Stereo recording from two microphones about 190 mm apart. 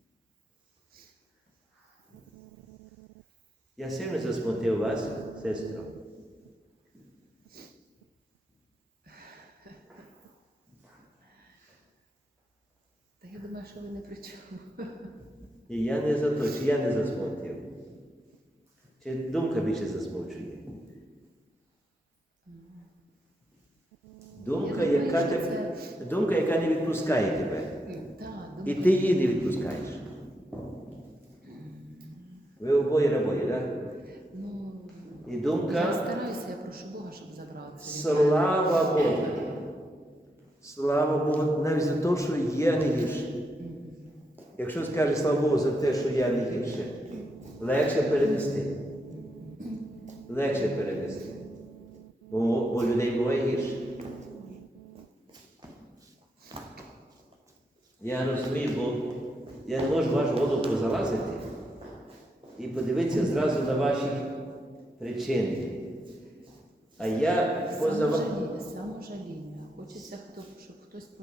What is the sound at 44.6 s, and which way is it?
A man's voice, 10° left (ahead or behind).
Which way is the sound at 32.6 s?
15° left (ahead or behind).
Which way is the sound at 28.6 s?
10° left (ahead or behind).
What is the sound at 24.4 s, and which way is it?
A man's voice, 15° left (ahead or behind).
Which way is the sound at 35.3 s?
Centre (ahead or behind).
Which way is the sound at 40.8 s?
10° left (ahead or behind).